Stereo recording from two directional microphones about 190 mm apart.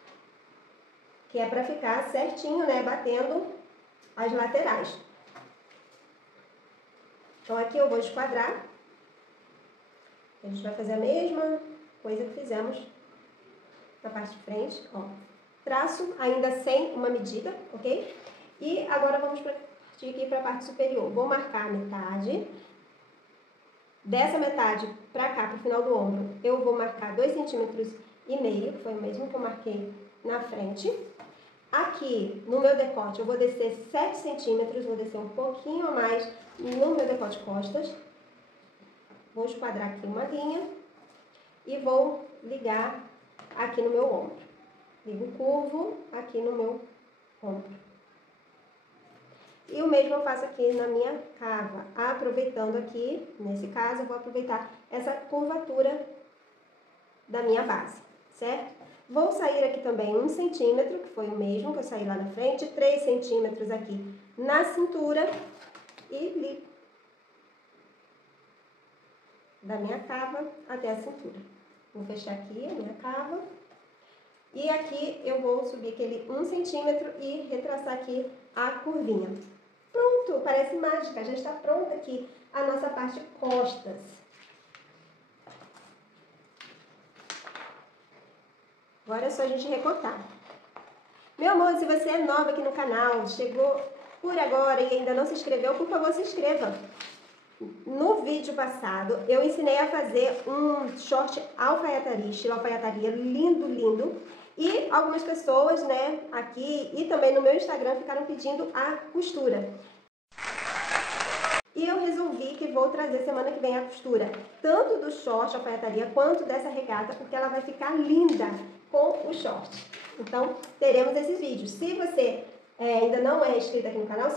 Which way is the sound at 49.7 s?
15° left (ahead or behind).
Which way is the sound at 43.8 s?
30° left (ahead or behind).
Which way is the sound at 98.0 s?
15° left (ahead or behind).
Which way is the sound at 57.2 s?
20° left (ahead or behind).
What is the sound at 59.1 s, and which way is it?
A woman's voice, 15° left (ahead or behind).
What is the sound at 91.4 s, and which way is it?
A woman's voice, 15° left (ahead or behind).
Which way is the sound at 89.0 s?
15° left (ahead or behind).